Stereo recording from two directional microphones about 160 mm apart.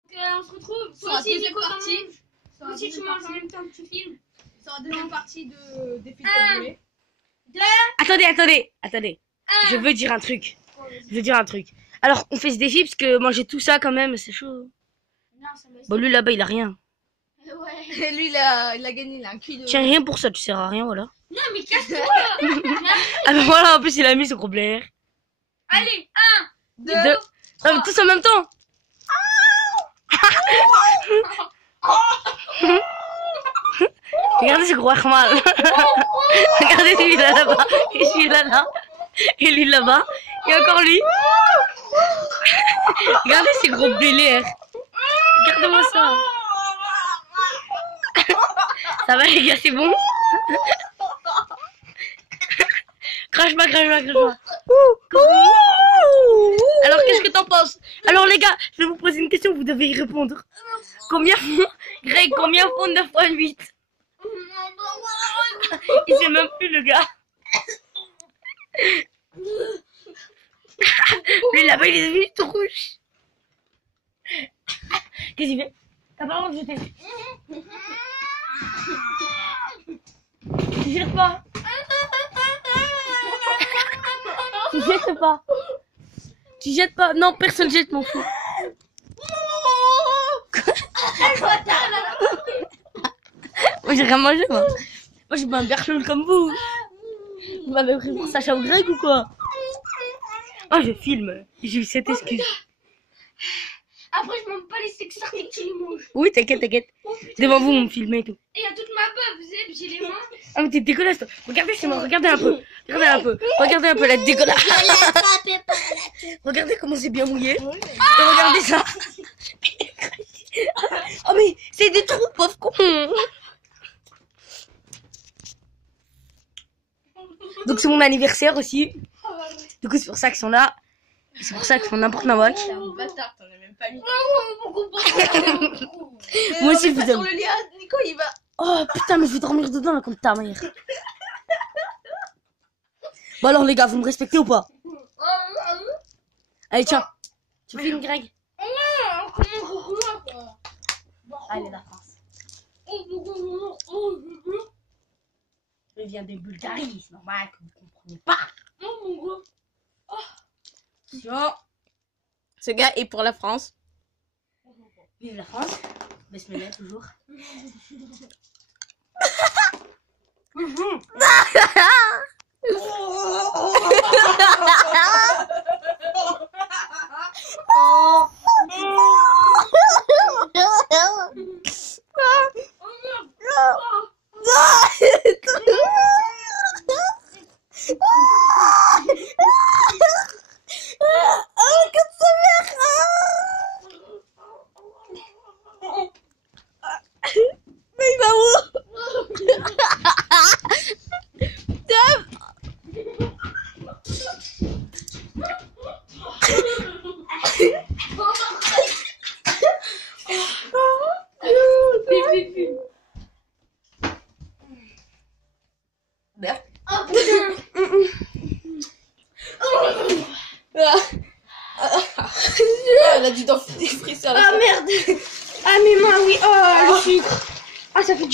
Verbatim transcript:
on se retrouve. Toi aussi, c'est parti. Toi aussi, tu manges en même temps que tu filmes. C'est la deuxième partie de défi de voler. Deux. Attendez, attendez, attendez. Un. Je veux dire un truc. Je veux dire un truc. Alors, on fait ce défi parce que manger tout ça quand même, c'est chaud. Non, ça me... Bon, lui là-bas, il a rien. Ouais. Lui, il a, il a gagné, il a un kilo. Tiens, rien pour ça, tu sers à rien, voilà. Non, mais casse-toi. Ah ben voilà, en plus, il a mis son gros blaire. Allez, un, deux, deux. Non, mais tous en même temps. Regardez ce gros mal. Regardez celui là là-bas. Et celui là là. Et lui là-bas. Et encore lui. Regardez ces gros béliers. Regardez-moi ça. Ça va les gars, c'est bon. Crache pas, crache pas, crache pas. Alors qu'est-ce que t'en penses? Alors les gars, je vais vous poser une question, vous devez y répondre. Combien font Greg, combien font neuf fois huit? Il sait même plus le gars. Lui là-bas il est devenu tout rouge. Qu'est-ce qu'il fait? T'as pas le droit de jeter. Tu jettes pas. Tu jettes pas. Tu jettes pas. Non, personne jette, mon fou. Moi j'ai rien mangé, moi. Moi j'ai pas un berchol comme vous. Vous m'avez pris pour Sacha ou Greg ou quoi? Oh, je filme. J'ai eu cette excuse. Après, je mange pas les sexards et que tu les manges. Oui, t'inquiète, t'inquiète. Oh, devant vous, on me filmait et tout. Et il y a toute ma beuh, Zeb, j'ai les mains. Ah, mais t'es dégueulasse, toi. Regardez chez moi, regardez un peu. Regardez un peu. Regardez un peu la dégueulasse. Regardez comment c'est bien mouillé. Et regardez ça. Oh, mais c'est des trous, pauvre con. Donc, c'est mon anniversaire aussi. Du coup, c'est pour ça qu'ils sont là. C'est pour ça qu'ils font n'importe quoi. C'est un bâtard, t'en as même pas mis. Moi aussi, vous sur le lit, Nico, il va. Oh putain, mais je vais dormir dedans là, comme ta mère. Bon, alors, les gars, vous me respectez ou pas? Allez, tiens. Tu filmes, Greg? Allez, la France. Je viens de Bulgarie, c'est normal que vous ne comprenez pas. Ce gars est pour la France. Vive la France. Besmele toujours. Elle a dû t'enfiler des frissons. Ah merde. Ah mais moi oui. Oh le sucre. Ah ça fait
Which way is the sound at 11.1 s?
10° right (ahead or behind).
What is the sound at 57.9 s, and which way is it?
A woman's voice, centre (ahead or behind).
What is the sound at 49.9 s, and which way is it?
Police car, 20° right (ahead or behind).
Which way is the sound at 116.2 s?
20° right (ahead or behind).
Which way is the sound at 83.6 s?
10° right (ahead or behind).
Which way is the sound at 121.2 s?
20° right (ahead or behind).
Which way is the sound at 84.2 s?
10° right (ahead or behind).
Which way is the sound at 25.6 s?
60° left (ahead or behind).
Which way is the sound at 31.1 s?
10° right (ahead or behind).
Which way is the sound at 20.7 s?
10° right (ahead or behind).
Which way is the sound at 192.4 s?
50° right (ahead or behind).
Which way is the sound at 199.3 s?
20° left (ahead or behind).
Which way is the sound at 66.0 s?
20° right (ahead or behind).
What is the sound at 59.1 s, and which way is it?
Speech, 5° left (ahead or behind).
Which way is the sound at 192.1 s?
35° right (ahead or behind).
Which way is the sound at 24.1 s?
15° right (ahead or behind).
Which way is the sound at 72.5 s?
5° left (ahead or behind).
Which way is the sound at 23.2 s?
Centre (ahead or behind).